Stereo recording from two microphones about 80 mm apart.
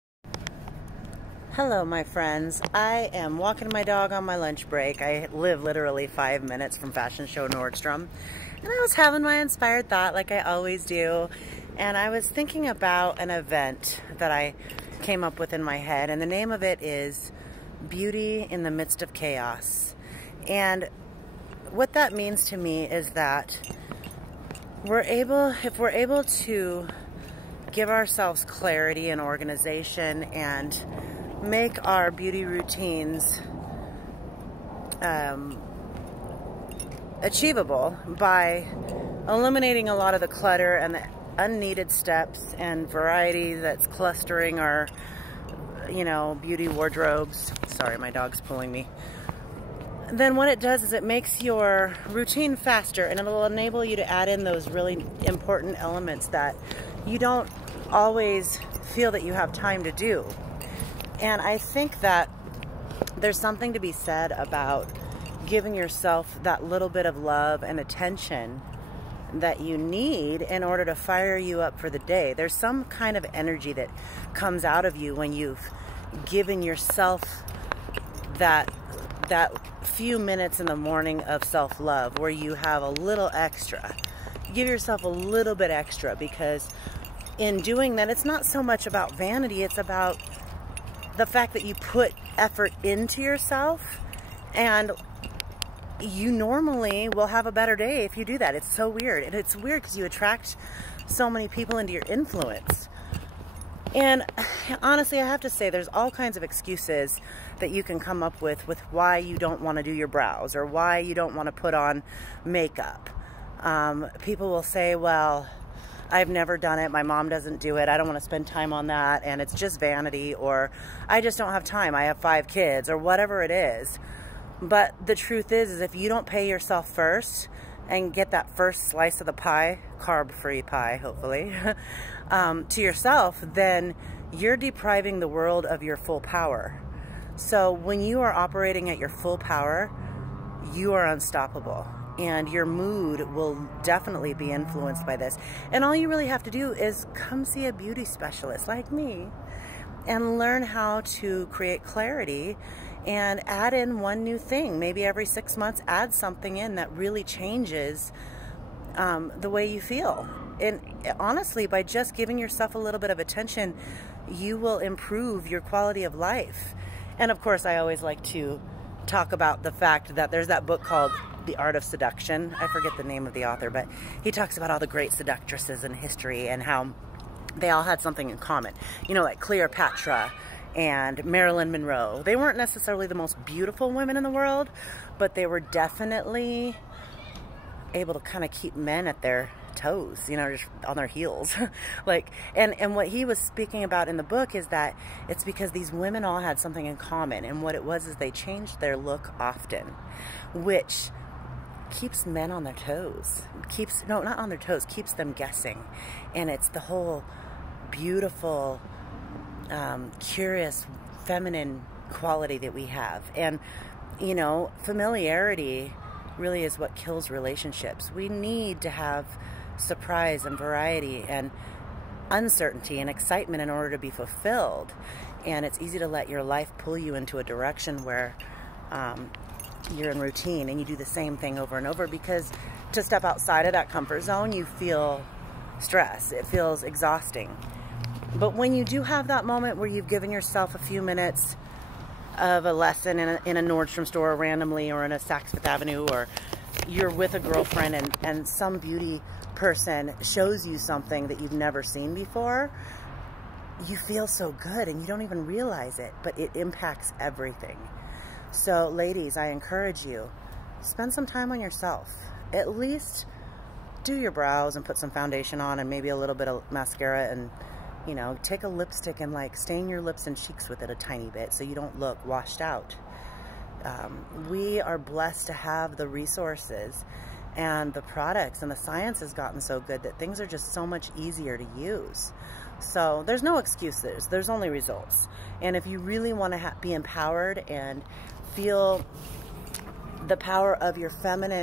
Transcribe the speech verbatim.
Hello, my friends. I am walking my dog on my lunch break. I live literally five minutes from Fashion Show Nordstrom. And I was having my inspired thought like I always do. And I was thinking about an event that I came up with in my head. And the name of it is Beauty in the Midst of Chaos. And what that means to me is that we're able, if we're able to give ourselves clarity and organization and make our beauty routines um, achievable by eliminating a lot of the clutter and the unneeded steps and variety that's clustering our, you know, beauty wardrobes. Sorry, my dog's pulling me. Then what it does is it makes your routine faster, and it'll enable you to add in those really important elements that you don't always feel that you have time to do. And I think that there's something to be said about giving yourself that little bit of love and attention that you need in order to fire you up for the day. There's some kind of energy that comes out of you when you've given yourself that that few minutes in the morning of self-love where you have a little extra. Give yourself a little bit extra, because in doing that, it's not so much about vanity, it's about the fact that you put effort into yourself, and you normally will have a better day if you do that. It's so weird. And it's weird because you attract so many people into your influence. And honestly, I have to say, there's all kinds of excuses that you can come up with with why you don't want to do your brows or why you don't want to put on makeup. Um, people will say, well, I've never done it. My mom doesn't do it. I don't want to spend time on that. And it's just vanity, or I just don't have time. I have five kids, or whatever it is. But the truth is, is if you don't pay yourself first and get that first slice of the pie, carb-free pie, hopefully, um, to yourself, then you're depriving the world of your full power. So when you are operating at your full power, you are unstoppable. And your mood will definitely be influenced by this. And all you really have to do is come see a beauty specialist like me and learn how to create clarity and add in one new thing. Maybe every six months, add something in that really changes um, the way you feel. And honestly, by just giving yourself a little bit of attention, you will improve your quality of life. And of course, I always like to talk about the fact that there's that book called The Art of Seduction. I forget the name of the author, but he talks about all the great seductresses in history and how they all had something in common. You know, like Cleopatra and Marilyn Monroe. They weren't necessarily the most beautiful women in the world, but they were definitely able to kind of keep men at their toes, you know, just on their heels. like, and, and what he was speaking about in the book is that it's because these women all had something in common. And what it was is they changed their look often, which keeps men on their toes. Keeps, no, not on their toes, keeps them guessing. And it's the whole beautiful, um, curious, feminine quality that we have. And, you know, familiarity really is what kills relationships. We need to have surprise and variety and uncertainty and excitement in order to be fulfilled. And it's easy to let your life pull you into a direction where um, you're in routine and you do the same thing over and over, because to step outside of that comfort zone, you feel stress. It feels exhausting. But when you do have that moment where you've given yourself a few minutes of a lesson in a, in a Nordstrom store randomly, or in a Saks Fifth Avenue, or you're with a girlfriend and, and some beauty person shows you something that you've never seen before, you feel so good and you don't even realize it, but it impacts everything. So ladies, I encourage you, spend some time on yourself. At least do your brows and put some foundation on and maybe a little bit of mascara, and you know, take a lipstick and like stain your lips and cheeks with it a tiny bit so you don't look washed out. Um, we are blessed to have the resources and the products, and the science has gotten so good that things are just so much easier to use. So there's no excuses, there's only results. And if you really want to ha- be empowered and feel the power of your feminine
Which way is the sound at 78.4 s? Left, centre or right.
Left.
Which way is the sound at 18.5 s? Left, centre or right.
Left.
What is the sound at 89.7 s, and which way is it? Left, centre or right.
Speech, left.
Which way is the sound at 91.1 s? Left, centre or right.
Left.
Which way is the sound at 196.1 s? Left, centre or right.
Left.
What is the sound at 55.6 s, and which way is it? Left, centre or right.
Speech, left.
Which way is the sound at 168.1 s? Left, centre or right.
Left.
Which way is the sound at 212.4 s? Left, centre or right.
Left.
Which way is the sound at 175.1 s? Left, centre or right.
Left.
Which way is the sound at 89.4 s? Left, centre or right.
Left.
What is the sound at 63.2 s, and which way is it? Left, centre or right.
Speech, left.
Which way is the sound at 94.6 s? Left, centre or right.
Left.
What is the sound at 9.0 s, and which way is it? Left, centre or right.
A woman's voice, left.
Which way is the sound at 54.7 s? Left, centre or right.
Left.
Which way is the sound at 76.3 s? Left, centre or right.
Left.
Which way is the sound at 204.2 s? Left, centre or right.
Left.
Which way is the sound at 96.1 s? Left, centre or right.
Left.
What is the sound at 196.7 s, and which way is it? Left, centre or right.
Speech, left.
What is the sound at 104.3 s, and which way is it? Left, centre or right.
Speech, left.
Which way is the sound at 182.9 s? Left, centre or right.
Left.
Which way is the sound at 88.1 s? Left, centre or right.
Left.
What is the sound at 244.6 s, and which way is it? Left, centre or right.
Speech, left.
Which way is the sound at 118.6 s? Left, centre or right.
Left.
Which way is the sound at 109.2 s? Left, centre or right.
Left.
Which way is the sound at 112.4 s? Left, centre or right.
Left.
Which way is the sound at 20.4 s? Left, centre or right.
Left.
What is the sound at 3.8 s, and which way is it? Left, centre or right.
A woman's voice, left.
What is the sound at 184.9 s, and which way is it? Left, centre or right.
Speech, left.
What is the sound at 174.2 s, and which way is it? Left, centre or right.
Speech, left.